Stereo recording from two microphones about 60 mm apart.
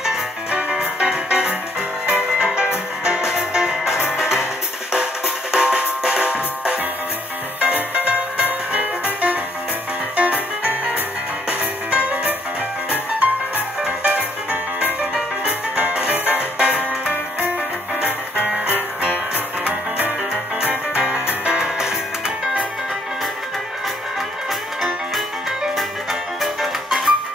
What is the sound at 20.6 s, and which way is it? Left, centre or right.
Music, centre.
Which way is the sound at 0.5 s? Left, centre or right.
Centre.